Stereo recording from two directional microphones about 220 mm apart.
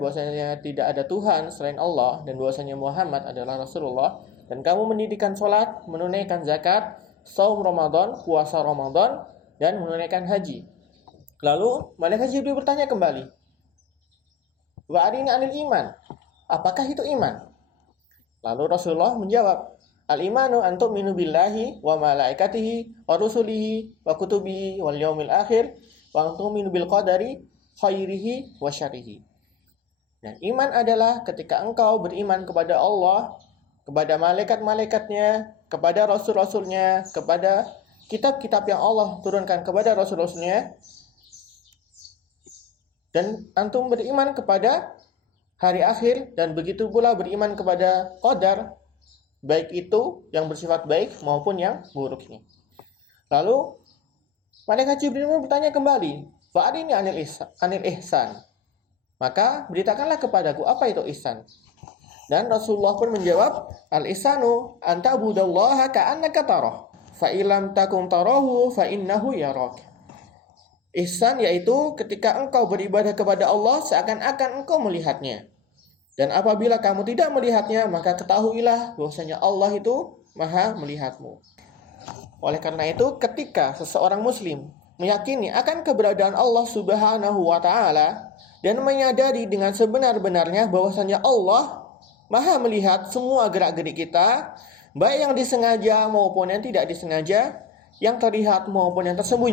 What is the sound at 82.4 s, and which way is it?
Speech, 45° right (ahead or behind).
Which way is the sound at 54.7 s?
50° right (ahead or behind).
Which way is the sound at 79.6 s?
45° right (ahead or behind).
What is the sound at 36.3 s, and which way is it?
Speech, 45° right (ahead or behind).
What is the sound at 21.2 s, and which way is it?
Speech, 55° right (ahead or behind).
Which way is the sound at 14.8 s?
45° right (ahead or behind).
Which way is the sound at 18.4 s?
45° right (ahead or behind).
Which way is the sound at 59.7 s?
45° right (ahead or behind).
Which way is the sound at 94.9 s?
45° right (ahead or behind).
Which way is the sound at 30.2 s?
45° right (ahead or behind).